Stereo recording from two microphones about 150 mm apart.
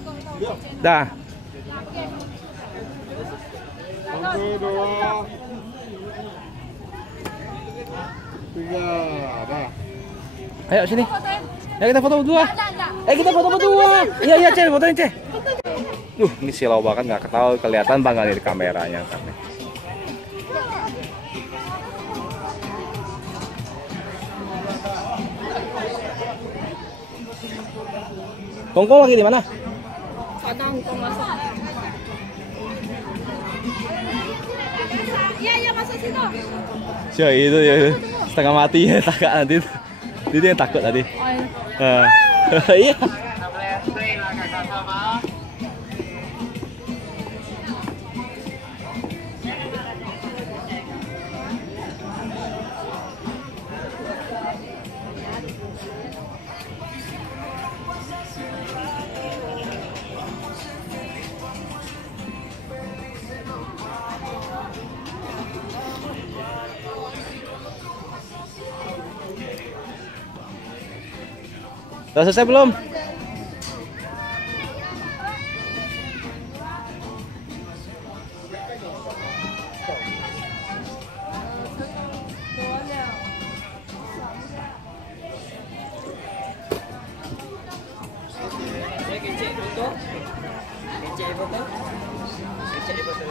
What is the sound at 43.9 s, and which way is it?
Vehicle, 5° left (ahead or behind).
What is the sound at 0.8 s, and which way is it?
Speech, 20° right (ahead or behind).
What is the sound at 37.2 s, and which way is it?
A man's voice, 30° right (ahead or behind).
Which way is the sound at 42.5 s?
35° right (ahead or behind).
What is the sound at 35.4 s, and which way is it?
Speech, 75° right (ahead or behind).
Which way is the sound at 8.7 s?
60° right (ahead or behind).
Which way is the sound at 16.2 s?
Centre (ahead or behind).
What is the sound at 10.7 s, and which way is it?
A man's voice, 30° right (ahead or behind).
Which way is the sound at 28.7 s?
40° right (ahead or behind).